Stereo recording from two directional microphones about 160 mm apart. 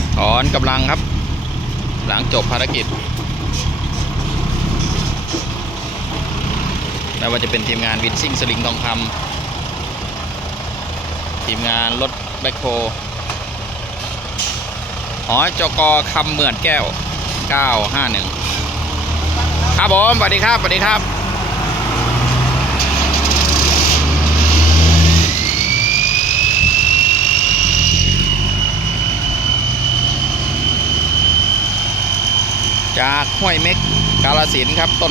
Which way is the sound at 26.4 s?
50° left (ahead or behind).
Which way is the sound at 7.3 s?
15° left (ahead or behind).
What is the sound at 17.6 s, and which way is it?
Vehicle, 15° left (ahead or behind).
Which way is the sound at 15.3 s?
15° left (ahead or behind).